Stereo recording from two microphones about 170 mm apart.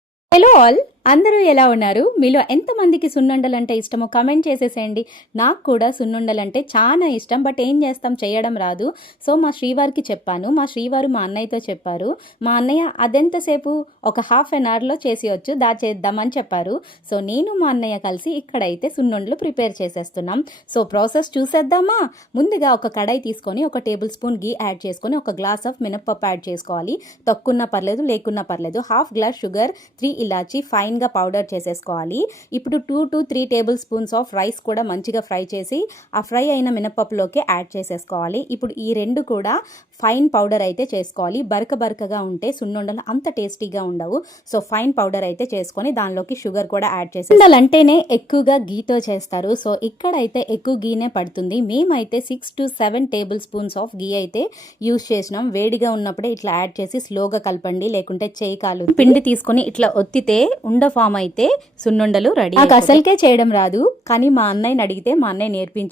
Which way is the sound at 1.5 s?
30° left (ahead or behind).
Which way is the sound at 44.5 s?
15° left (ahead or behind).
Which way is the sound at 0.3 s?
45° left (ahead or behind).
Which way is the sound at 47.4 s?
30° left (ahead or behind).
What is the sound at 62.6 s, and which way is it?
A woman's voice, 25° left (ahead or behind).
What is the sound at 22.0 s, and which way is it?
A woman's voice, 25° left (ahead or behind).